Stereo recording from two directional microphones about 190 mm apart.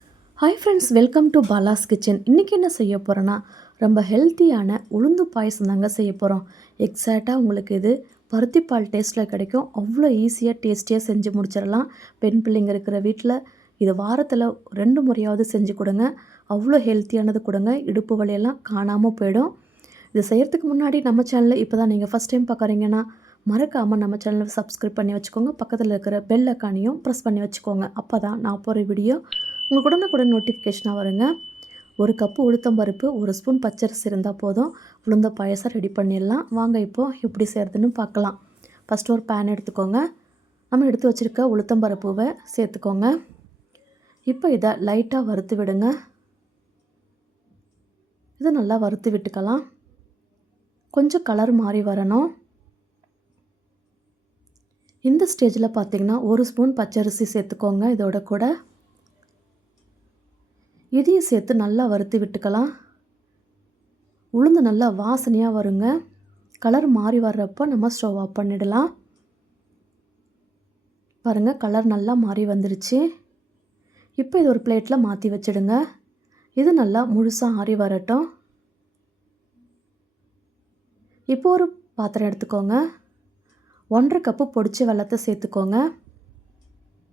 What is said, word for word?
Hi friends, welcome to Bala's kitchen. இன்றைக்கி என்ன செய்ய போகிறேன்னா, ரொம்ப ஹெல்த்தியான உளுந்து பாயசம் தாங்க செய்ய போகிறோம். எக்ஸாக்டாக உங்களுக்கு இது பருத்திப்பால் டேஸ்ட்டில் கிடைக்கும். அவ்வளோ ஈஸியாக டேஸ்டியாக செஞ்சு முடிச்சிடலாம். பெண் பிள்ளைங்க இருக்கிற வீட்டில் இது வாரத்தில் ரெண்டு முறையாவது செஞ்சு கொடுங்க. அவ்வளோ ஹெல்த்தியானது கொடுங்க. இடுப்பு வலியெல்லாம் காணாமல் போயிடும். இது செய்கிறதுக்கு முன்னாடி நம்ம சேனலில் இப்போ தான் நீங்கள் ஃபஸ்ட் டைம் பார்க்குறீங்கன்னா மறக்காமல் நம்ம சேனலை சப்ஸ்கிரைப் பண்ணி வச்சுக்கோங்க. பக்கத்தில் இருக்கிற பெல் ஐக்கானையும் ப்ரெஸ் பண்ணி வச்சுக்கோங்க. அப்போ தான் நான் போகிற வீடியோ உங்களுக்கு உடனுக்குடன் நோட்டிஃபிகேஷனாக வருங்க. ஒரு கப்பு உளுத்தம்பருப்பு, ஒரு ஸ்பூன் பச்சரிசி இருந்தால் போதும். உளுந்த பாயசம் ரெடி பண்ணிடலாம். வாங்க இப்போது எப்படி செய்கிறதுன்னு பார்க்கலாம். ஃபஸ்ட்டு ஒரு பேன் எடுத்துக்கோங்க. நம்ம எடுத்து வச்சுருக்க உளுத்தம்பருப்புவை சேர்த்துக்கோங்க. இப்போ இதை லைட்டாக வறுத்து விடுங்க. இதை நல்லா வறுத்து விட்டுக்கலாம். கொஞ்சம் கலர் மாறி வரணும். இந்த ஸ்டேஜில் பார்த்திங்கன்னா ஒரு ஸ்பூன் பச்சரிசி சேர்த்துக்கோங்க. இதோட கூட இதையும் சேர்த்து நல்லா வறுத்து விட்டுக்கலாம். உளுந்து நல்லா வாசனையாக வருங்க. கலர் மாறி வர்றப்போ நம்ம ஸ்டவ் ஆஃப் பண்ணிடலாம். பாருங்கள், கலர் நல்லா மாறி வந்துருச்சு. இப்போ இது ஒரு பிளேட்டில் மாற்றி வச்சிடுங்க. இது நல்லா முழுசாக ஆறி வரட்டும். இப்போ ஒரு பாத்திரம் எடுத்துக்கோங்க. ஒன்றரை கப்பு பொடிச்ச வெல்லத்தை சேர்த்துக்கோங்க.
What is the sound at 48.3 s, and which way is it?
A woman's voice, 15° right (ahead or behind).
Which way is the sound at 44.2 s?
20° right (ahead or behind).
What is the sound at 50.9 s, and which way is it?
A woman's voice, 20° right (ahead or behind).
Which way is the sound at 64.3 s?
15° right (ahead or behind).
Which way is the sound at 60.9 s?
15° right (ahead or behind).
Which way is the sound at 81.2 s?
15° right (ahead or behind).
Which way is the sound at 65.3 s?
15° right (ahead or behind).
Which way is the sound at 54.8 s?
20° right (ahead or behind).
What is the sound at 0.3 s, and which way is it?
A woman's voice, 25° right (ahead or behind).